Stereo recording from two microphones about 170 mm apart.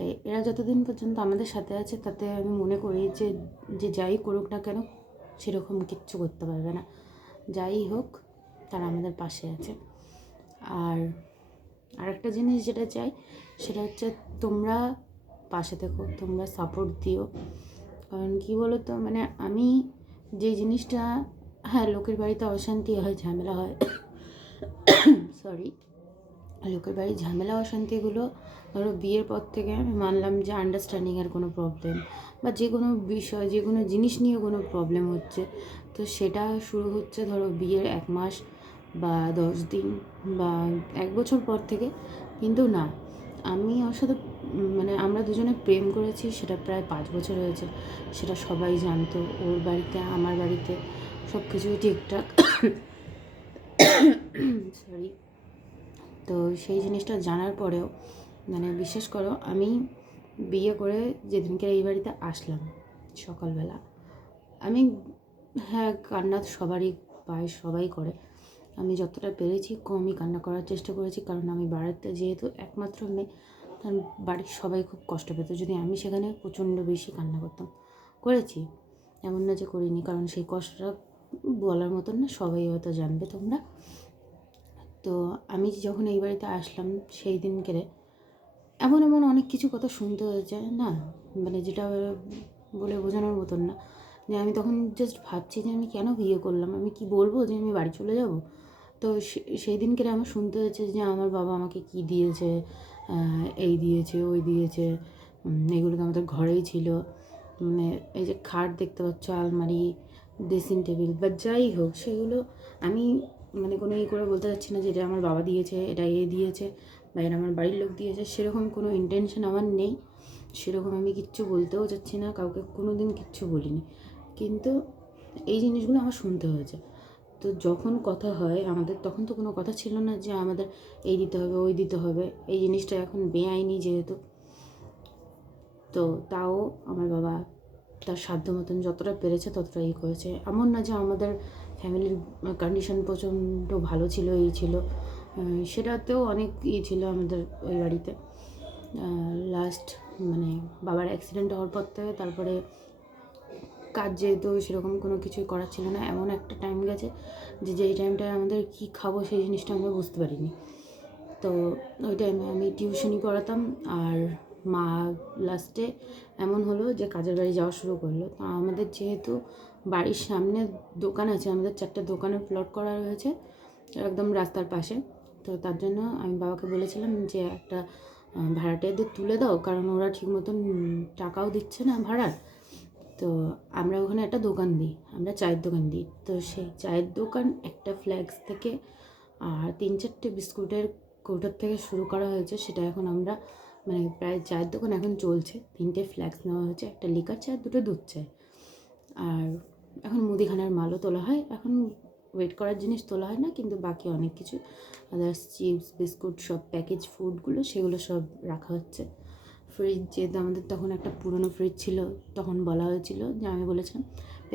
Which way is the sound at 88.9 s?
Centre (ahead or behind).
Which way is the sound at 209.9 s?
Centre (ahead or behind).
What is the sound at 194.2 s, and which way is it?
Speech, centre (ahead or behind).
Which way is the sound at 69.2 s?
5° right (ahead or behind).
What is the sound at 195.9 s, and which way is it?
Speech, centre (ahead or behind).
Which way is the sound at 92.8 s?
15° left (ahead or behind).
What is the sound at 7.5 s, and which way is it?
A woman's voice, centre (ahead or behind).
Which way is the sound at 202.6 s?
Centre (ahead or behind).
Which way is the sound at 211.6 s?
Centre (ahead or behind).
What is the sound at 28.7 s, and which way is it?
A woman's voice, centre (ahead or behind).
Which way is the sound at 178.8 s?
Centre (ahead or behind).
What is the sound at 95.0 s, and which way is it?
Speech, centre (ahead or behind).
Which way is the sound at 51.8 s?
Centre (ahead or behind).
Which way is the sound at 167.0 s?
5° right (ahead or behind).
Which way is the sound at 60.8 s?
Centre (ahead or behind).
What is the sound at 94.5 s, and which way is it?
Speech, 15° left (ahead or behind).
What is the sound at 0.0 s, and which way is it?
A woman's voice, centre (ahead or behind).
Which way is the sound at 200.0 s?
Centre (ahead or behind).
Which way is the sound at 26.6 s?
Centre (ahead or behind).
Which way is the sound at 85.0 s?
Centre (ahead or behind).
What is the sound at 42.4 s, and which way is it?
A woman's voice, centre (ahead or behind).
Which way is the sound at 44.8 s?
Centre (ahead or behind).